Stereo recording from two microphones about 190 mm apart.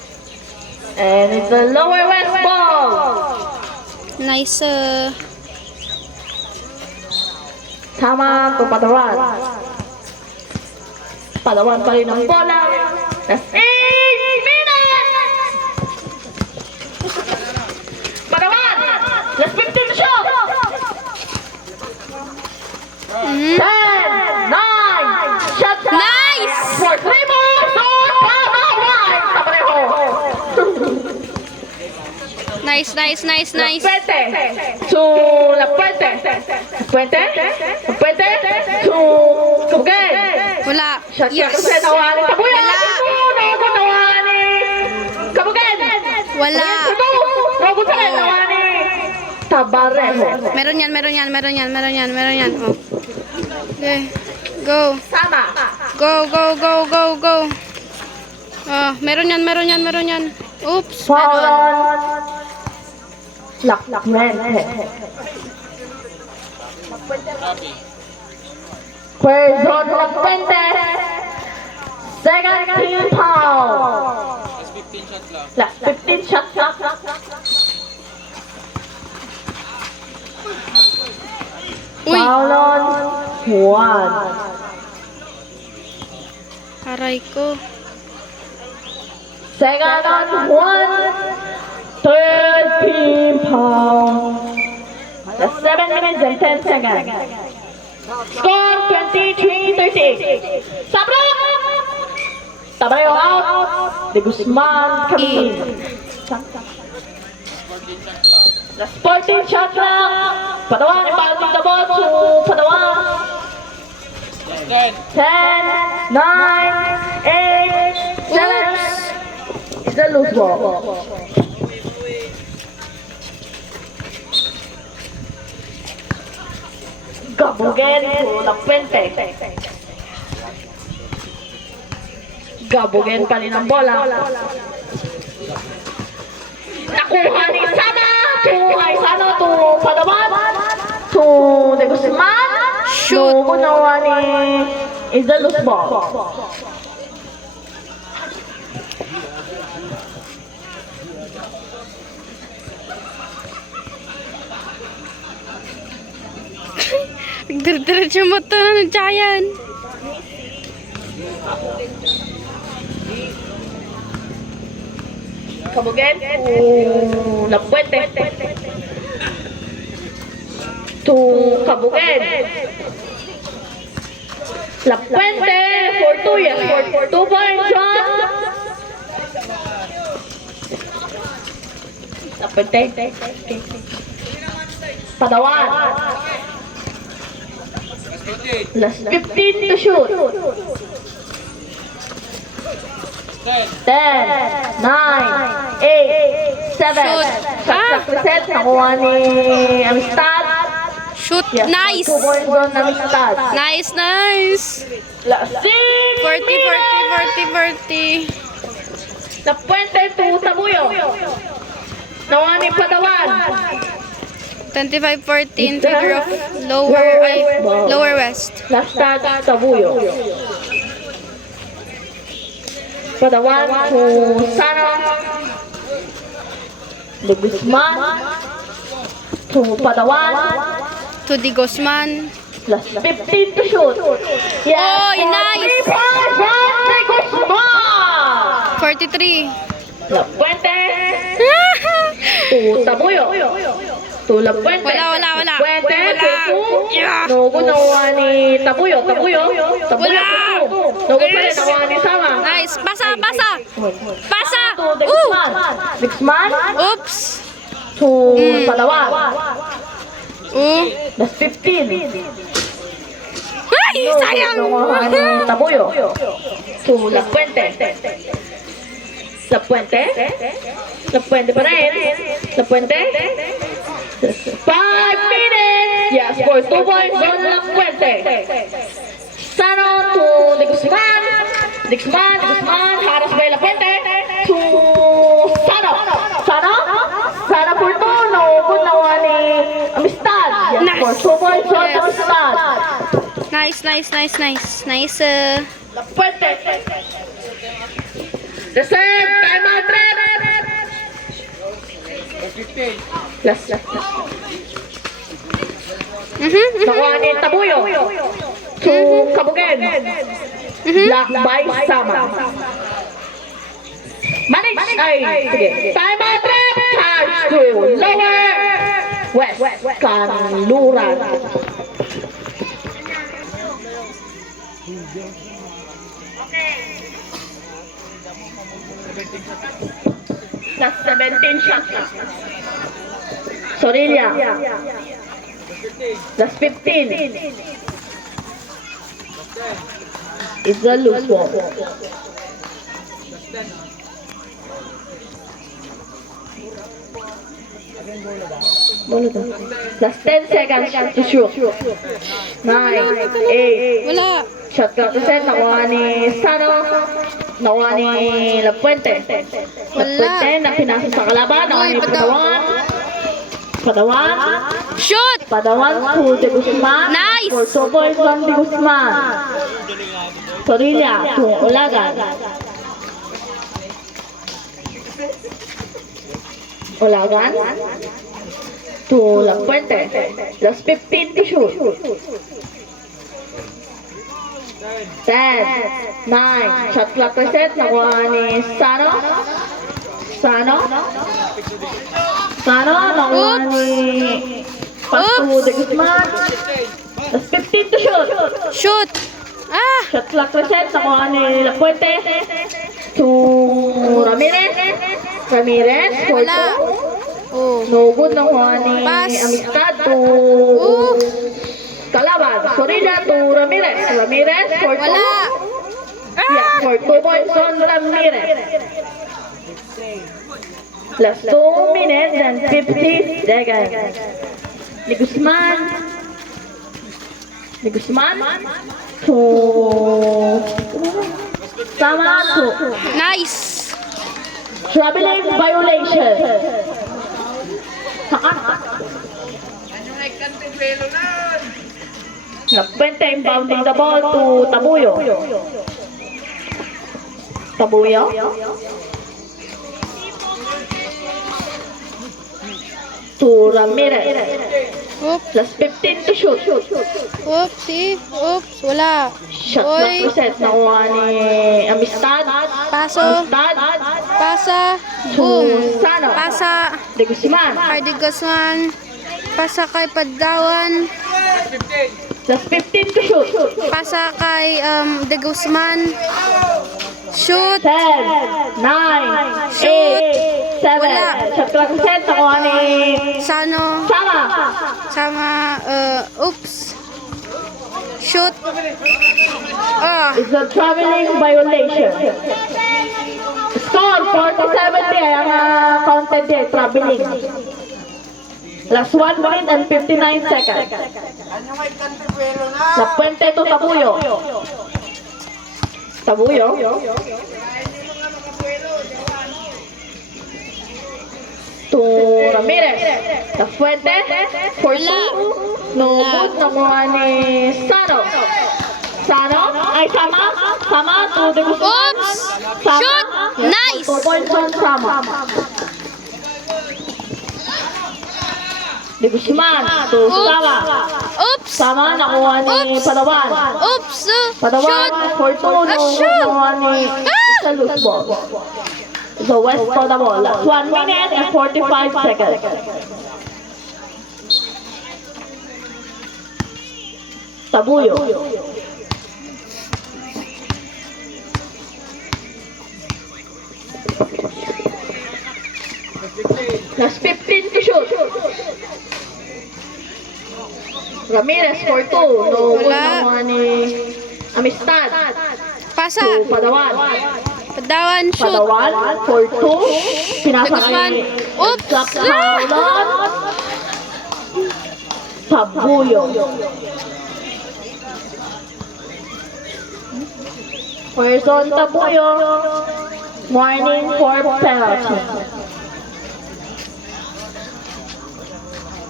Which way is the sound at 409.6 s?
55° right (ahead or behind).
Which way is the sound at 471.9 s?
60° right (ahead or behind).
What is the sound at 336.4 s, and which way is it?
A woman's voice, 50° right (ahead or behind).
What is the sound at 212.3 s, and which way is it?
Run, 55° right (ahead or behind).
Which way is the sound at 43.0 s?
50° right (ahead or behind).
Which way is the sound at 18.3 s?
45° right (ahead or behind).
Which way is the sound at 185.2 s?
40° right (ahead or behind).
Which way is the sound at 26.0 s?
5° right (ahead or behind).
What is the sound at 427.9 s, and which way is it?
Speech, 55° right (ahead or behind).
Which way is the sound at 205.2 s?
25° right (ahead or behind).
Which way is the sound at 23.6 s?
25° right (ahead or behind).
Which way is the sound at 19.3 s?
30° right (ahead or behind).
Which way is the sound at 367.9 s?
25° right (ahead or behind).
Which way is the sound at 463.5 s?
55° right (ahead or behind).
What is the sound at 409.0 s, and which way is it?
A child's voice, 20° right (ahead or behind).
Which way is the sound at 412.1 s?
55° right (ahead or behind).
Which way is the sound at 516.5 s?
55° right (ahead or behind).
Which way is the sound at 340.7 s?
40° right (ahead or behind).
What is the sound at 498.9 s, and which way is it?
A woman's voice, 25° right (ahead or behind).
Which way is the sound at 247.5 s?
60° right (ahead or behind).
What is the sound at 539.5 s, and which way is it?
Speech, 20° right (ahead or behind).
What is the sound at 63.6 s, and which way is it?
Speech, 20° right (ahead or behind).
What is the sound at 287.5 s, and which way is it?
Chatter, 10° right (ahead or behind).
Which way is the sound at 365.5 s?
25° right (ahead or behind).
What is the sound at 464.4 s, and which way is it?
A child's voice, 20° right (ahead or behind).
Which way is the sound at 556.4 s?
50° right (ahead or behind).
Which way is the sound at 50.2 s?
50° right (ahead or behind).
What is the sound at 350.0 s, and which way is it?
A woman's voice, 45° right (ahead or behind).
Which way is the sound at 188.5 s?
40° right (ahead or behind).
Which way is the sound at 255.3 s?
25° right (ahead or behind).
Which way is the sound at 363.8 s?
35° right (ahead or behind).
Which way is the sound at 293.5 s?
10° right (ahead or behind).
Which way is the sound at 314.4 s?
55° right (ahead or behind).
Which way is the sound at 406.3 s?
20° right (ahead or behind).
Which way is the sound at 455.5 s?
60° right (ahead or behind).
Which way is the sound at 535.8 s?
Centre (ahead or behind).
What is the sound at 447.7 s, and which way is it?
Speech, 45° right (ahead or behind).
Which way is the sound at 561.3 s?
55° right (ahead or behind).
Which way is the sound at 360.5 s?
55° right (ahead or behind).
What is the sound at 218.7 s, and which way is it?
A woman's voice, 50° right (ahead or behind).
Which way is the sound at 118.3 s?
15° right (ahead or behind).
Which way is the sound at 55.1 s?
50° right (ahead or behind).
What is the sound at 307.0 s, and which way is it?
Speech, 55° right (ahead or behind).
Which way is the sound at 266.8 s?
45° right (ahead or behind).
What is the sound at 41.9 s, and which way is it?
Speech, 50° right (ahead or behind).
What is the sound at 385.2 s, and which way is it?
Speech, 55° right (ahead or behind).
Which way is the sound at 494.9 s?
25° right (ahead or behind).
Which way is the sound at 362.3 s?
55° right (ahead or behind).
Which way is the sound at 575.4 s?
25° right (ahead or behind).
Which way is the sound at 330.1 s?
60° right (ahead or behind).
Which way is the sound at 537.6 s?
20° right (ahead or behind).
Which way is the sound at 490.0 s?
15° right (ahead or behind).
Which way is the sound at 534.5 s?
25° right (ahead or behind).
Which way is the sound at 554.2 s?
45° right (ahead or behind).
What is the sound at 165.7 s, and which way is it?
Speech, 50° right (ahead or behind).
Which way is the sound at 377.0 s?
55° right (ahead or behind).